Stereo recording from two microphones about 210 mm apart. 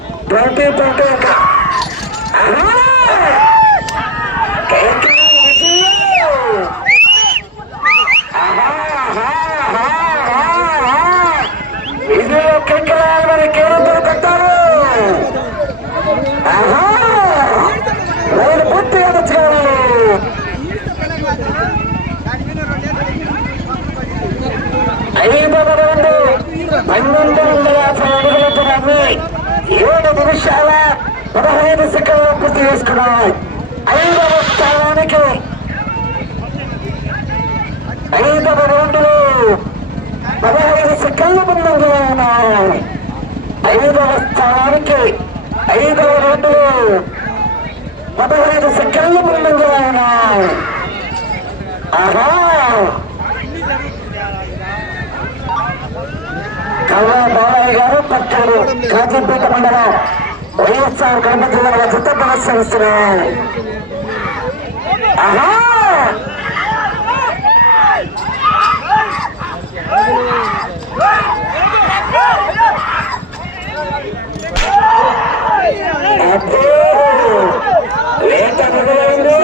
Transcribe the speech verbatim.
Twenty twenty ఇంకా విజయ కెక్కరాలు మరి కేరళ కట్టారు. రైలు పూర్తిగా తెచ్చుకోవాలి. ఐదు రెండు పన్నెండు వందల యాభై అడుగులతో ఏడు నిమిషాల పదహైదు సెకండ్లు పూర్తి చేసుకున్నాయి. ఐదవ స్థానానికి ఐదవ రౌండ్లు పదహైదు సెకండ్ల ముందుగా ఉన్నాయి. ఐదవ స్థానానికి ఐదవ రౌండ్లు పదహైదు సెకండ్ల ముందుగా ఉన్నాయి. ఆహా కల్లా బాలయ్య గారు పట్టారు కాజీపేట మండలం వైఎస్ఆర్ కడప జిల్లా జత ప్రదర్శనిస్తున్నారు. ఆహా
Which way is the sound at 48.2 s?
20° right (ahead or behind).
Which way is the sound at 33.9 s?
20° right (ahead or behind).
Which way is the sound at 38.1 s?
20° right (ahead or behind).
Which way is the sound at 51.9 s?
20° right (ahead or behind).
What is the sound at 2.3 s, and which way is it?
Dog, 55° left (ahead or behind).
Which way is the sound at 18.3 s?
15° right (ahead or behind).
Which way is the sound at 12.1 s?
5° right (ahead or behind).